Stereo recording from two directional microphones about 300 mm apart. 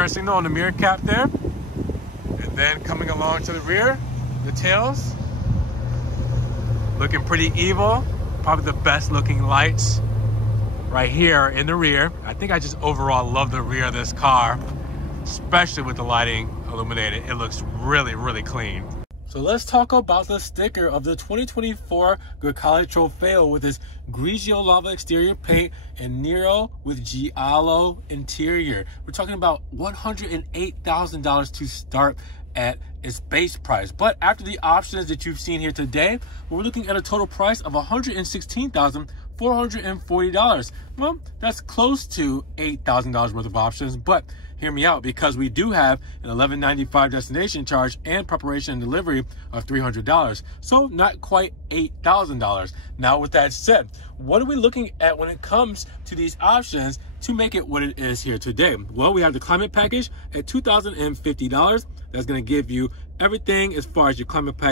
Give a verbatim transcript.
signal on the mirror cap there. And then coming along to the rear, the tails. Looking pretty evil. Probably the best looking lights right here in the rear. I think I just overall love the rear of this car, especially with the lighting illuminated. It looks really, really clean. So let's talk about the sticker of the twenty twenty-four Grecale Trofeo with its Grigio Lava exterior paint and Nero with Giallo interior. We're talking about one hundred eight thousand dollars to start at its base price. But after the options that you've seen here today, we're looking at a total price of one hundred sixteen thousand four hundred forty dollars. Well, that's close to eight thousand dollars worth of options, but hear me out, because we do have an eleven ninety-five destination charge and preparation and delivery of three hundred dollars. So not quite eight thousand dollars. Now, with that said, what are we looking at when it comes to these options to make it what it is here today? Well, we have the climate package at two thousand fifty dollars. That's going to give you everything as far as your climate package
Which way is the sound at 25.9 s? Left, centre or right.
Centre.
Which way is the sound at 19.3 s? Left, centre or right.
Centre.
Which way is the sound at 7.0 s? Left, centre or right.
Centre.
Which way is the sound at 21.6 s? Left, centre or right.
Centre.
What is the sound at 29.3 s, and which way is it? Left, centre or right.
Speech, centre.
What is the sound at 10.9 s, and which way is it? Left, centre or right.
Speech, centre.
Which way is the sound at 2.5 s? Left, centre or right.
Centre.